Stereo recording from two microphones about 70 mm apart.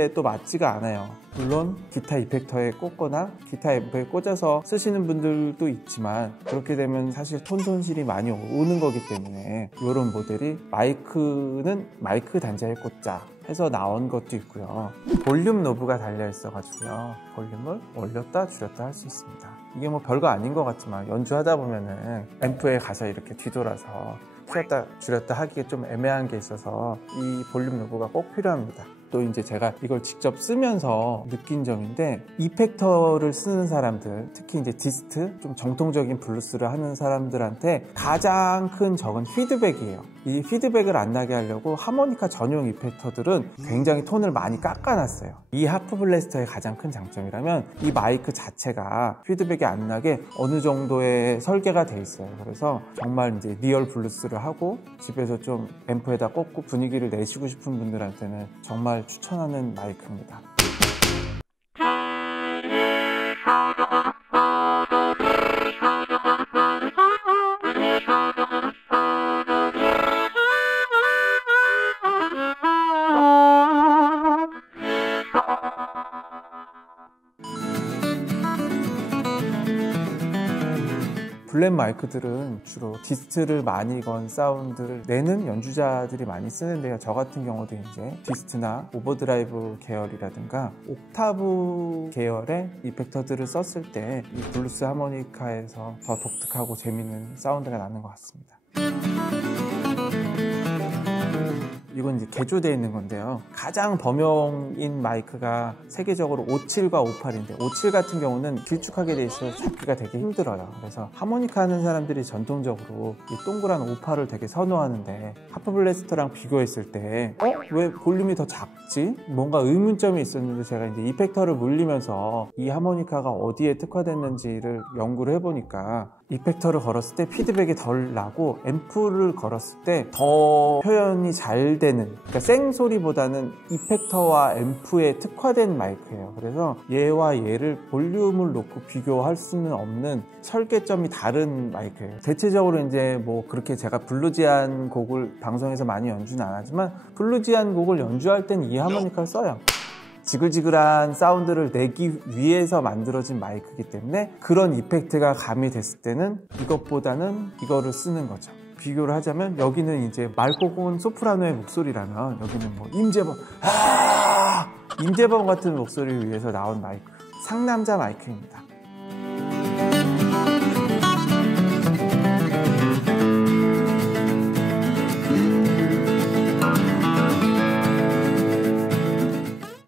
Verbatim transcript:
또 맞지가 않아요. 물론 기타 이펙터에 꽂거나 기타 앰프에 꽂아서 쓰시는 분들도 있지만 그렇게 되면 사실 톤 손실이 많이 오는 거기 때문에 이런 모델이 마이크는 마이크 단자에 꽂자 해서 나온 것도 있고요. 볼륨 노브가 달려 있어 가지고요, 볼륨을 올렸다 줄였다 할 수 있습니다. 이게 뭐 별거 아닌 것 같지만 연주하다 보면은 앰프에 가서 이렇게 뒤돌아서 켰다 줄였다 하기에 좀 애매한 게 있어서 이 볼륨 노브가 꼭 필요합니다. 또 이제 제가 이걸 직접 쓰면서 느낀 점인데, 이펙터를 쓰는 사람들, 특히 이제 디스트, 좀 정통적인 블루스를 하는 사람들한테 가장 큰 적은 피드백이에요. 이 피드백을 안 나게 하려고 하모니카 전용 이펙터들은 굉장히 톤을 많이 깎아놨어요. 이 하프 블래스터의 가장 큰 장점이라면 이 마이크 자체가 피드백이 안 나게 어느 정도의 설계가 돼 있어요. 그래서 정말 이제 리얼 블루스를 하고 집에서 좀 앰프에다 꽂고 분위기를 내시고 싶은 분들한테는 정말 추천하는 마이크입니다. 블랙 마이크들은 주로 디스트를 많이 건 사운드를 내는 연주자들이 많이 쓰는데요. 저 같은 경우도 이제 디스트나 오버드라이브 계열이라든가 옥타브 계열의 이펙터들을 썼을 때 이 블루스 하모니카에서 더 독특하고 재밌는 사운드가 나는 것 같습니다. 이건 이제 개조되어 있는 건데요. 가장 범용인 마이크가 세계적으로 오십칠과 오십팔인데 오십칠 같은 경우는 길쭉하게 돼 있어서 잡기가 되게 힘들어요. 그래서 하모니카 하는 사람들이 전통적으로 이 동그란 오십팔을 되게 선호하는데 하프 블래스터랑 비교했을 때 어? 왜 볼륨이 더 작지? 뭔가 의문점이 있었는데 제가 이제 이펙터를 물리면서 이 하모니카가 어디에 특화됐는지를 연구를 해보니까 이펙터를 걸었을 때 피드백이 덜 나고 앰프를 걸었을 때 더 표현이 잘 되는, 그러니까 생소리보다는 이펙터와 앰프에 특화된 마이크예요. 그래서 얘와 얘를 볼륨을 놓고 비교할 수는 없는 설계점이 다른 마이크예요. 대체적으로 이제 뭐 그렇게 제가 블루지한 곡을 방송에서 많이 연주는 안 하지만 블루지한 곡을 연주할 땐 이 하모니카를 써요. 지글지글한 사운드를 내기 위해서 만들어진 마이크이기 때문에 그런 이펙트가 가미됐을 때는 이것보다는 이거를 쓰는 거죠. 비교를 하자면 여기는 이제 맑고 고운 소프라노의 목소리라면 여기는 뭐 임재범, 아! 임재범 같은 목소리를 위해서 나온 마이크, 상남자 마이크입니다.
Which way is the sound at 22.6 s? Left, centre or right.
Left.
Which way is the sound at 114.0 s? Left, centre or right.
Left.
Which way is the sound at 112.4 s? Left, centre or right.
Left.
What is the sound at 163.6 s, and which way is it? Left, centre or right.
Groan, left.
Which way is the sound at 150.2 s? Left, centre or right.
Left.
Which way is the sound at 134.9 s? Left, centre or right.
Left.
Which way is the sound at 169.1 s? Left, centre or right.
Centre.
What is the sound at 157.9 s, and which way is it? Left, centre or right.
Speech, left.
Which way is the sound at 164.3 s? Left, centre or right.
Left.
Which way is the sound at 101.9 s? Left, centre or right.
Left.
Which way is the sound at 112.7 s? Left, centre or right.
Centre.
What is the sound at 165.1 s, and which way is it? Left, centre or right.
Speech, left.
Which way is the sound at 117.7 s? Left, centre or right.
Left.